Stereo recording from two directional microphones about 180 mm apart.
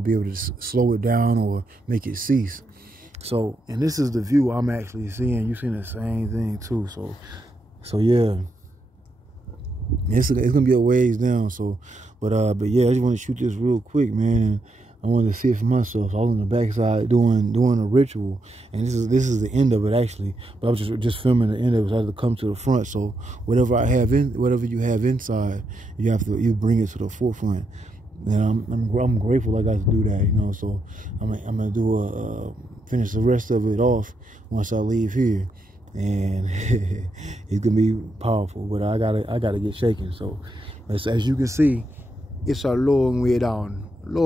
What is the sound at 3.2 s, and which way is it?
Speech, 30° right (ahead or behind).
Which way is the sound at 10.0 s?
50° right (ahead or behind).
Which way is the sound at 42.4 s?
Centre (ahead or behind).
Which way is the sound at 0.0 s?
50° right (ahead or behind).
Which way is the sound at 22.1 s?
30° right (ahead or behind).